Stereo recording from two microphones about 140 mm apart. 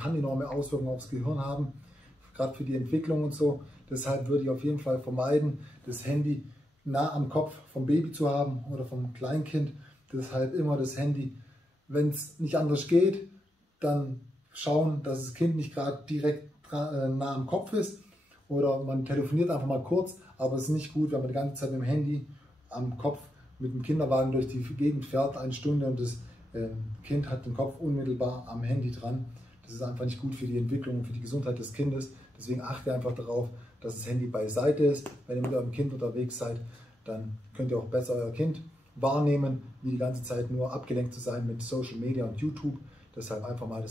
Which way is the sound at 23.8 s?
10° right (ahead or behind).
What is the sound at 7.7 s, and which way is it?
Speech, 25° left (ahead or behind).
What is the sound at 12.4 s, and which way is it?
Speech, 10° right (ahead or behind).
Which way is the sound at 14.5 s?
10° right (ahead or behind).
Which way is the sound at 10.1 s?
10° right (ahead or behind).